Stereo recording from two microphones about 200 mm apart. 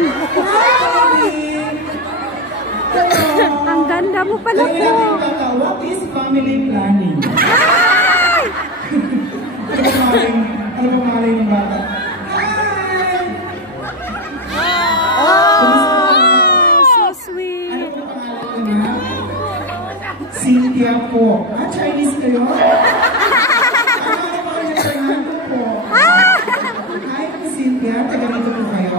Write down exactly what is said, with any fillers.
Ang ganda mo pala po. What is family planning? Ay! Ano ba maling ng bata? Oh, so sweet. Ano po pangalan ko na? Cynthia po. Ah, Chinese kayo? Ano pa kayo sa po? Hi, Cynthia. Taga rito po kayo.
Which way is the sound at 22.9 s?
15° left (ahead or behind).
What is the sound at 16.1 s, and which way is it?
Cat, 50° left (ahead or behind).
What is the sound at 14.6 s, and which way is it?
Music, 25° left (ahead or behind).